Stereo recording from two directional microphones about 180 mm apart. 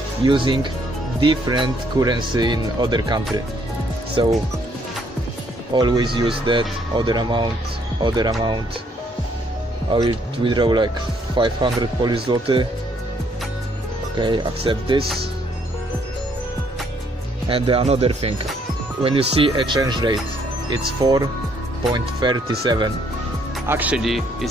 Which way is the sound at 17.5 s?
30° right (ahead or behind).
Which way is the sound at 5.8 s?
25° right (ahead or behind).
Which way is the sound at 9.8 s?
25° right (ahead or behind).